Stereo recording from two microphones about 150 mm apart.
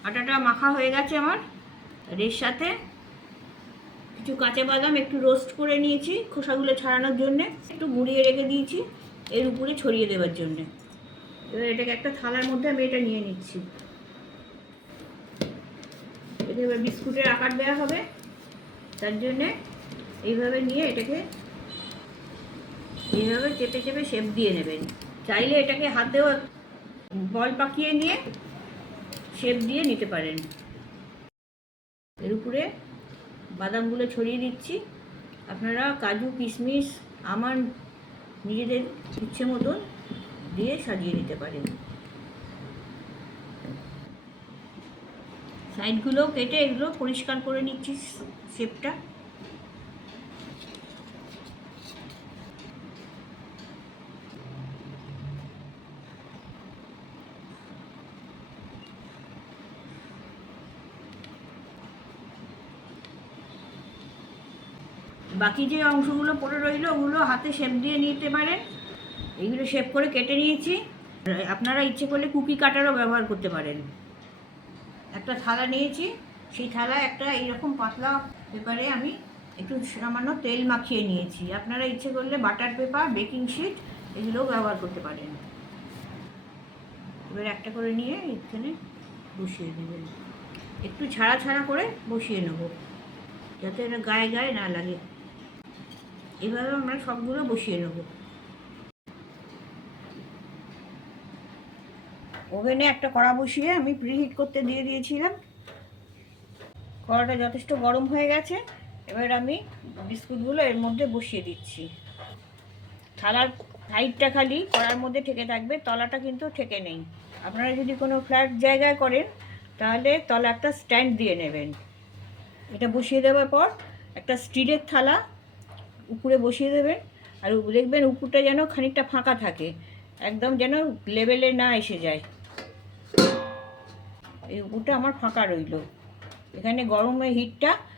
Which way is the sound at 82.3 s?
25° right (ahead or behind).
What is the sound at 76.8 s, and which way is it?
A woman's voice, 30° right (ahead or behind).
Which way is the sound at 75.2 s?
30° right (ahead or behind).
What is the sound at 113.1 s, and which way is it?
Speech, 55° left (ahead or behind).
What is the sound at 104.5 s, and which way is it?
Speech, 20° left (ahead or behind).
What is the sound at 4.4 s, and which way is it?
A woman's voice, 40° right (ahead or behind).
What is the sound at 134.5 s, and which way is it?
Speech, 45° left (ahead or behind).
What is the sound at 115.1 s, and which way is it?
A woman's voice, 55° left (ahead or behind).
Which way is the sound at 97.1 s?
20° right (ahead or behind).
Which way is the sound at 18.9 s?
20° right (ahead or behind).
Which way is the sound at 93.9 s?
20° right (ahead or behind).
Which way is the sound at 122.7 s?
45° left (ahead or behind).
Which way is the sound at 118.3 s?
55° left (ahead or behind).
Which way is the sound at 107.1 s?
45° left (ahead or behind).